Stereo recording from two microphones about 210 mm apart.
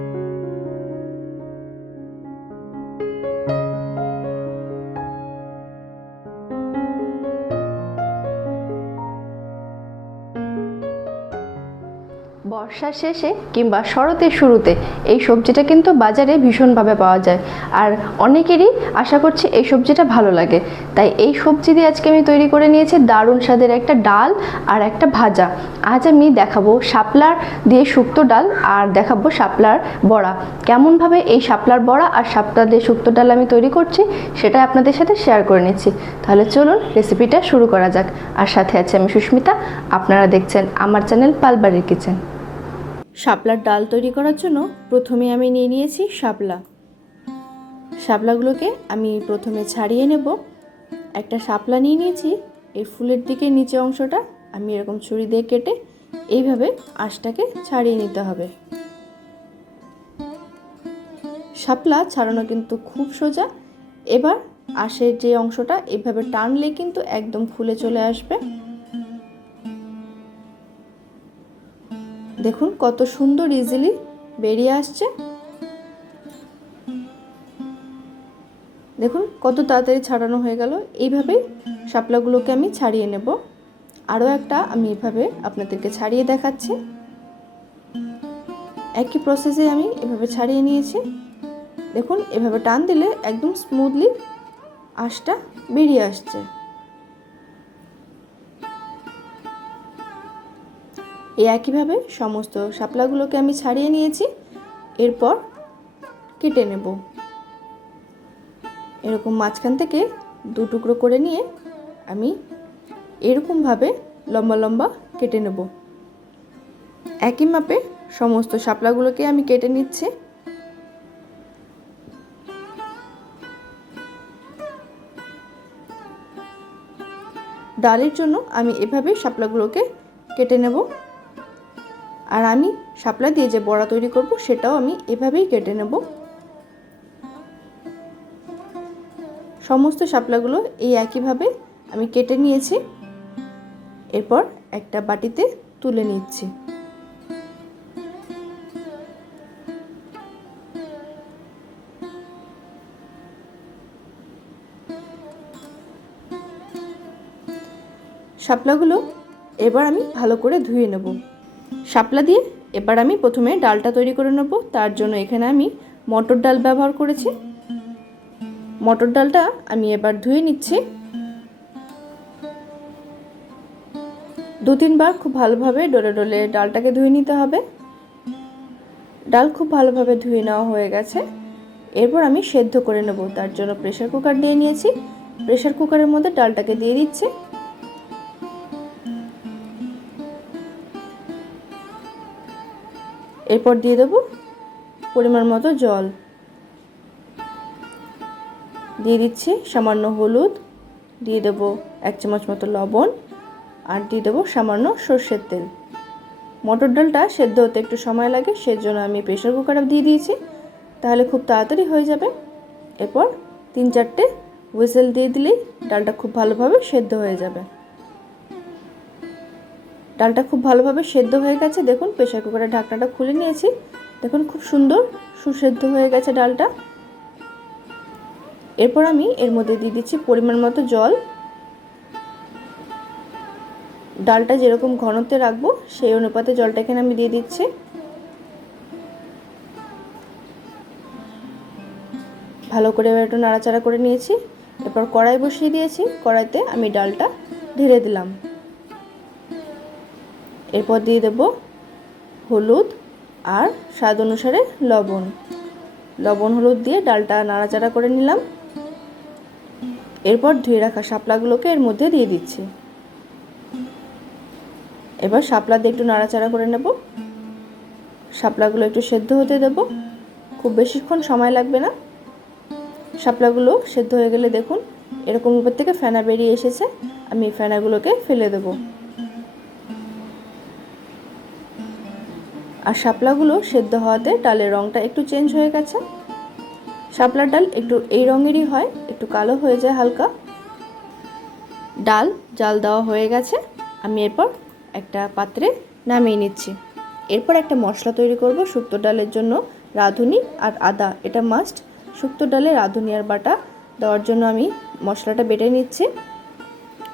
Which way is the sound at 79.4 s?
30° right (ahead or behind).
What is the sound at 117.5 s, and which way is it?
Speech, 20° right (ahead or behind).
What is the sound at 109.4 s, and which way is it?
Speech, 25° right (ahead or behind).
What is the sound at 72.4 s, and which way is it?
A woman's voice, 30° right (ahead or behind).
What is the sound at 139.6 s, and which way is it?
Speech, 30° right (ahead or behind).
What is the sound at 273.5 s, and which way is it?
A woman's voice, 30° right (ahead or behind).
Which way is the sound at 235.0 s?
25° right (ahead or behind).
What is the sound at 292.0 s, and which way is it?
A woman's voice, centre (ahead or behind).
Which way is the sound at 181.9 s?
20° right (ahead or behind).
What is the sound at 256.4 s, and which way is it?
A woman's voice, 20° right (ahead or behind).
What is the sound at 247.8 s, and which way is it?
Speech, 15° right (ahead or behind).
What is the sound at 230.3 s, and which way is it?
A woman's voice, 20° right (ahead or behind).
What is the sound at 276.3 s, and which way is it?
A woman's voice, 30° right (ahead or behind).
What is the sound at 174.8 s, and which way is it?
A woman's voice, 25° right (ahead or behind).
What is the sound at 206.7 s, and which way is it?
Speech, 20° right (ahead or behind).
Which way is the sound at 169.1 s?
30° right (ahead or behind).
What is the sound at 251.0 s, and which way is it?
A woman's voice, 30° right (ahead or behind).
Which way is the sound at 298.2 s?
35° right (ahead or behind).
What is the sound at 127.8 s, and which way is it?
Speech, 25° right (ahead or behind).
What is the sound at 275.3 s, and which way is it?
Speech, 15° right (ahead or behind).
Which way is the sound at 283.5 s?
30° right (ahead or behind).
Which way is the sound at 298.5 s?
15° right (ahead or behind).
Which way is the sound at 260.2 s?
25° right (ahead or behind).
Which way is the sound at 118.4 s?
25° right (ahead or behind).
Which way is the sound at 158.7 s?
25° right (ahead or behind).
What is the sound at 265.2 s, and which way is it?
A woman's voice, 25° right (ahead or behind).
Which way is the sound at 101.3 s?
25° right (ahead or behind).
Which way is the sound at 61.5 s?
30° right (ahead or behind).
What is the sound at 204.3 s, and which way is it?
A woman's voice, 15° right (ahead or behind).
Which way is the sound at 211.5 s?
30° right (ahead or behind).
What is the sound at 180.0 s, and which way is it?
Speech, 10° right (ahead or behind).